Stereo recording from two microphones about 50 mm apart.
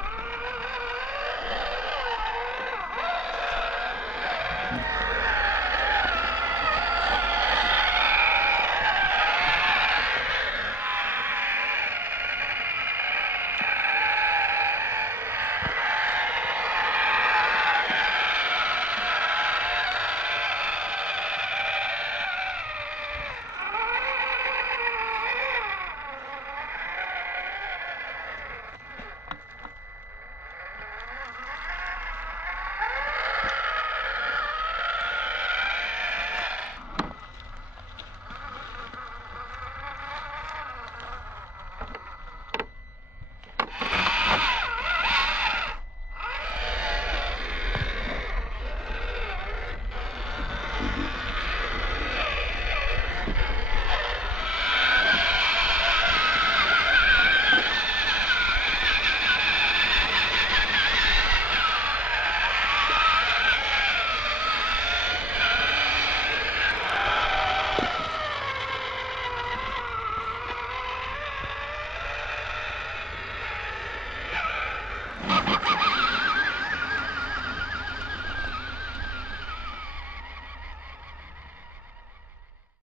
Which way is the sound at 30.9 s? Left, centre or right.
Right.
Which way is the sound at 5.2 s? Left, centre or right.
Right.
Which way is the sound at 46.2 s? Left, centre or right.
Right.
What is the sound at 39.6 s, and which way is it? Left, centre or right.
Vehicle, right.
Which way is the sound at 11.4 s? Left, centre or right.
Right.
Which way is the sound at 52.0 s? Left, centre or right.
Centre.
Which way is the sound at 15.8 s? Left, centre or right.
Right.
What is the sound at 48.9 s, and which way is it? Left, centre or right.
Vehicle, centre.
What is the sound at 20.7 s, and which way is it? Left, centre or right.
Vehicle, right.